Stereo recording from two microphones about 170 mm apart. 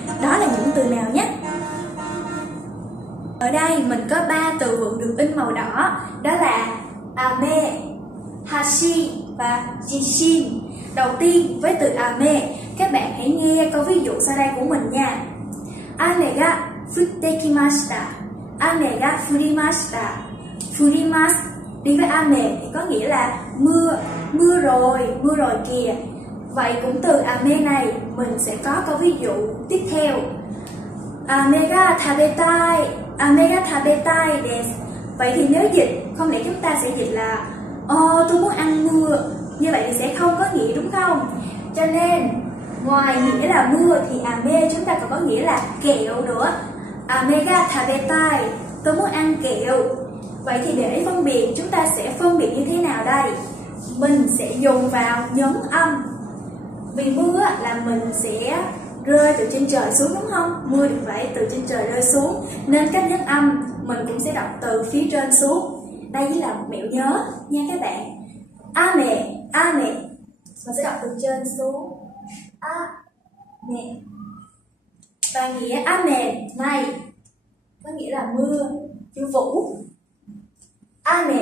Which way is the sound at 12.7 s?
10° left (ahead or behind).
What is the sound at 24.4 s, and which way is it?
A woman's voice, 10° left (ahead or behind).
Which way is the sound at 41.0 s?
15° left (ahead or behind).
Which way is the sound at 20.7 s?
10° left (ahead or behind).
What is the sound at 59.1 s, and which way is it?
A woman's voice, 15° left (ahead or behind).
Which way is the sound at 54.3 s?
15° left (ahead or behind).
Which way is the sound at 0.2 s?
Centre (ahead or behind).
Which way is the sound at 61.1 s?
15° left (ahead or behind).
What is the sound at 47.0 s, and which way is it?
A woman's voice, 10° left (ahead or behind).